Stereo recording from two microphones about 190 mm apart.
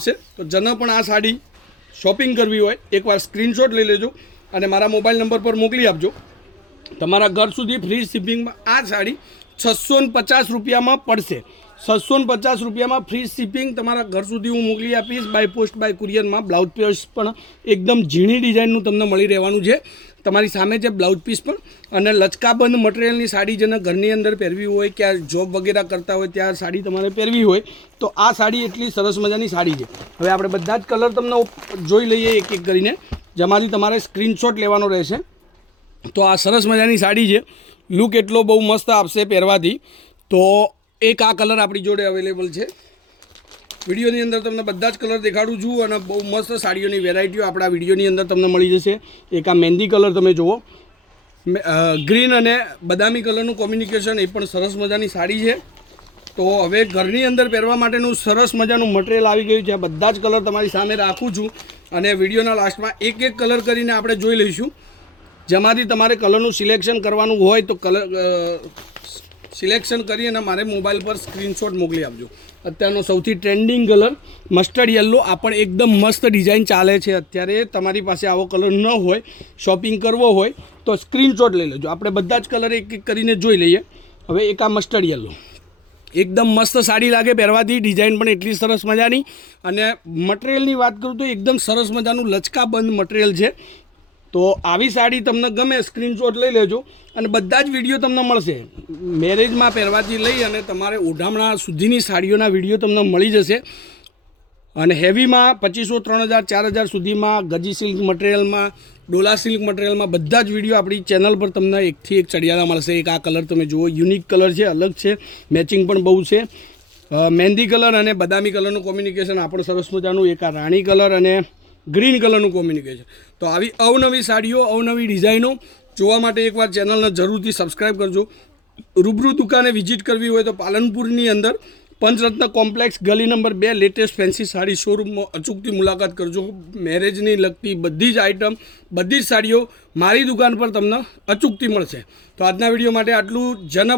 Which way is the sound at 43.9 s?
60° left (ahead or behind).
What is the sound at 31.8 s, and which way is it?
Speech, 25° left (ahead or behind).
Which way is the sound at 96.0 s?
35° left (ahead or behind).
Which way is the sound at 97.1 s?
50° left (ahead or behind).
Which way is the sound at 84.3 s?
30° left (ahead or behind).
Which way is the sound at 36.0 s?
50° left (ahead or behind).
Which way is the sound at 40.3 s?
50° left (ahead or behind).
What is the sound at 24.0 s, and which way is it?
Speech, 55° left (ahead or behind).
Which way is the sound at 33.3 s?
30° left (ahead or behind).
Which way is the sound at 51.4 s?
60° left (ahead or behind).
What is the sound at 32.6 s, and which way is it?
Speech, 45° left (ahead or behind).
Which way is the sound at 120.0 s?
35° left (ahead or behind).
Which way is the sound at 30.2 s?
10° left (ahead or behind).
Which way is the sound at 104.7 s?
55° left (ahead or behind).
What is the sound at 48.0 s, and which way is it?
A man's voice, 55° left (ahead or behind).